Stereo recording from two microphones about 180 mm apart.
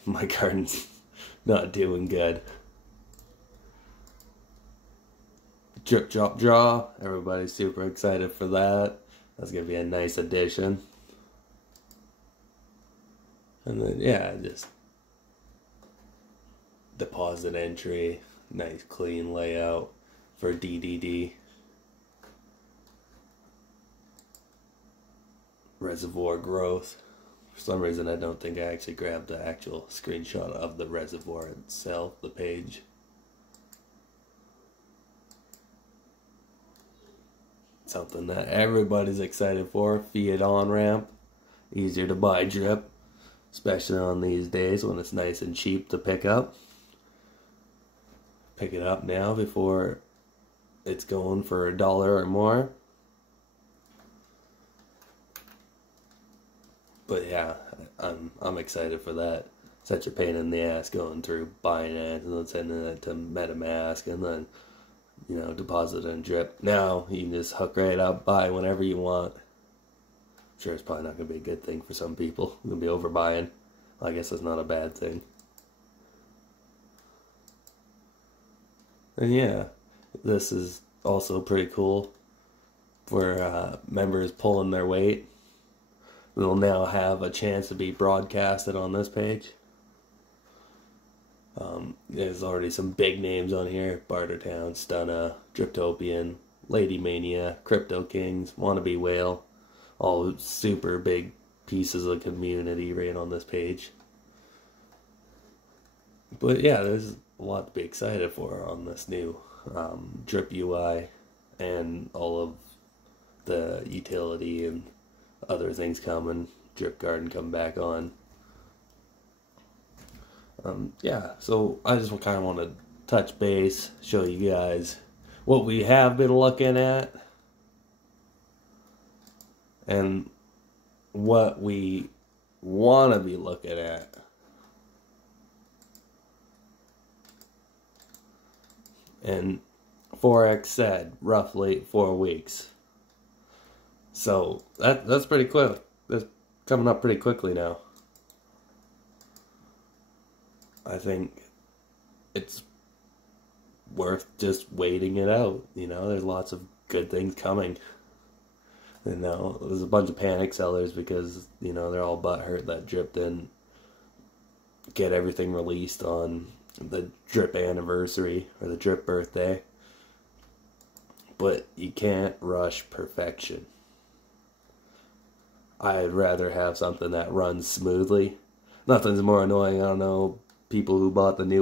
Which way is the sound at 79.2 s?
35° left (ahead or behind).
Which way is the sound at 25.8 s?
35° left (ahead or behind).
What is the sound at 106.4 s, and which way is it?
Speech, 35° left (ahead or behind).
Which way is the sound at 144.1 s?
35° left (ahead or behind).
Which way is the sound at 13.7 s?
40° left (ahead or behind).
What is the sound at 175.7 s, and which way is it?
Speech, 30° left (ahead or behind).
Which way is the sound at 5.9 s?
35° left (ahead or behind).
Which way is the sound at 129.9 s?
35° left (ahead or behind).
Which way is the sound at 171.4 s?
35° left (ahead or behind).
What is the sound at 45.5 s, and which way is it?
Speech, 30° left (ahead or behind).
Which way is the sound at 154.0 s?
35° left (ahead or behind).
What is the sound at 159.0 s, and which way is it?
Speech, 40° left (ahead or behind).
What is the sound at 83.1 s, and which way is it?
Speech, 35° left (ahead or behind).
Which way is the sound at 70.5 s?
30° left (ahead or behind).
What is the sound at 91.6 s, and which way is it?
Speech, 35° left (ahead or behind).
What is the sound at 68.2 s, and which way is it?
Speech, 30° left (ahead or behind).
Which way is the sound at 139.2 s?
35° left (ahead or behind).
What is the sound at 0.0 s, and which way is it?
Speech, 35° left (ahead or behind).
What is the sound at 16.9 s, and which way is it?
Speech, 40° left (ahead or behind).